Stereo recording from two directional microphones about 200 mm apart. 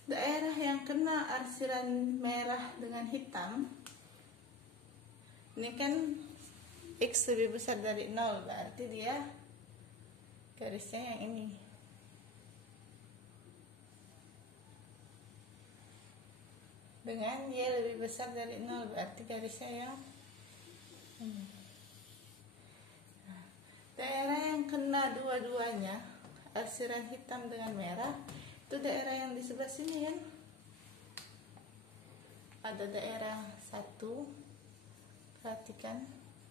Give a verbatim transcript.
Daerah yang kena arsiran merah dengan hitam, ini kan X lebih besar dari nol, berarti dia garisnya yang ini. Dengan Y lebih besar dari nol, berarti garisnya yang ini. Nah, daerah yang kena dua-duanya, arsiran hitam dengan merah, itu daerah yang di sebelah sini kan. Ada daerah satu, perhatikan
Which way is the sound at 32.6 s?
20° right (ahead or behind).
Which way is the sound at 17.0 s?
25° right (ahead or behind).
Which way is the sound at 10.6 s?
30° right (ahead or behind).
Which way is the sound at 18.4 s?
25° right (ahead or behind).